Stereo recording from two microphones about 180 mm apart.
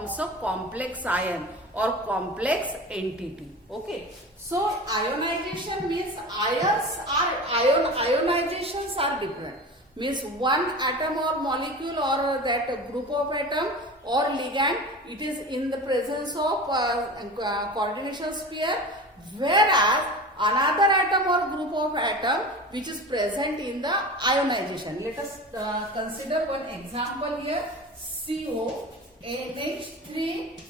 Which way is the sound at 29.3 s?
30° right (ahead or behind).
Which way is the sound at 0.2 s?
10° right (ahead or behind).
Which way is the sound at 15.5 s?
25° right (ahead or behind).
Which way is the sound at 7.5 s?
35° right (ahead or behind).